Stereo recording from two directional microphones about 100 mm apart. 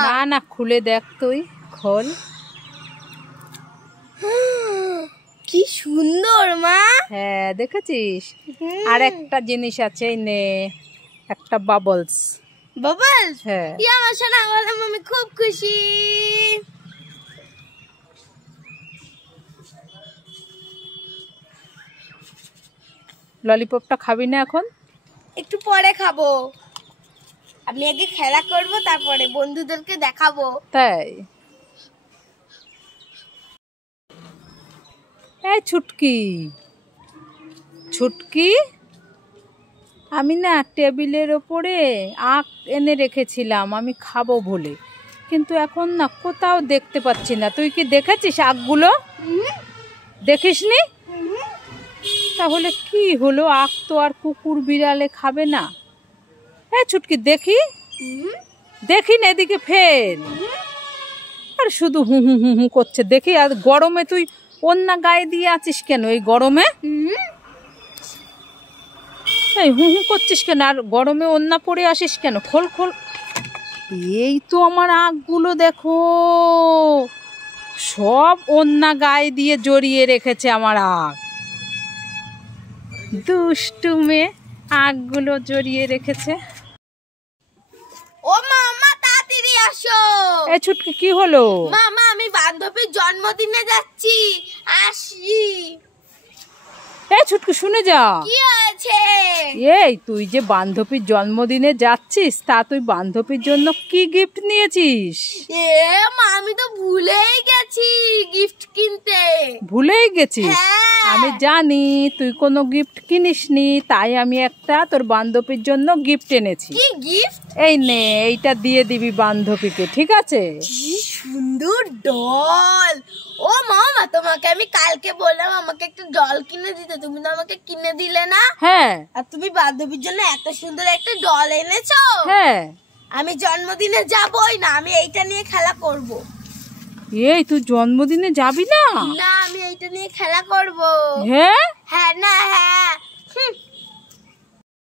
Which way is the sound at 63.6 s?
25° right (ahead or behind).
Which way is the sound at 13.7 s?
35° right (ahead or behind).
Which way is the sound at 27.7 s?
30° right (ahead or behind).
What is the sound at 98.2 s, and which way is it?
A woman's voice, 45° right (ahead or behind).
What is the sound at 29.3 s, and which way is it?
A woman's voice, 35° right (ahead or behind).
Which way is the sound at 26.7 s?
20° right (ahead or behind).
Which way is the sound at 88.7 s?
35° right (ahead or behind).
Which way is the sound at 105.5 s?
40° right (ahead or behind).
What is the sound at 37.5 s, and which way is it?
Mouse, 5° right (ahead or behind).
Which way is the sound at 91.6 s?
40° right (ahead or behind).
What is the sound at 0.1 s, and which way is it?
Speech, centre (ahead or behind).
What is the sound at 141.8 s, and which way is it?
A child's voice, 30° right (ahead or behind).